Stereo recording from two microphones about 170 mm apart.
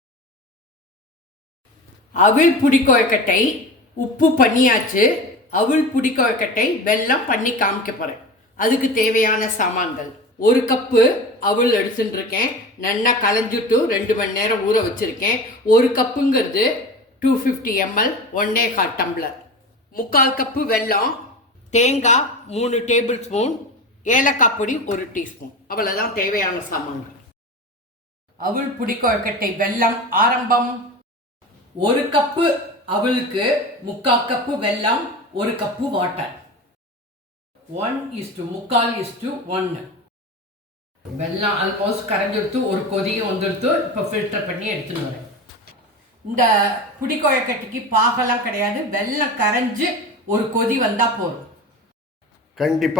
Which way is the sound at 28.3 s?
55° right (ahead or behind).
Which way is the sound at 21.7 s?
45° left (ahead or behind).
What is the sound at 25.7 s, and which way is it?
A woman's voice, 60° left (ahead or behind).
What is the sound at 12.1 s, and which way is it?
Speech, 55° left (ahead or behind).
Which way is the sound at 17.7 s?
55° left (ahead or behind).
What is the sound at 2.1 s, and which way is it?
Speech, 50° left (ahead or behind).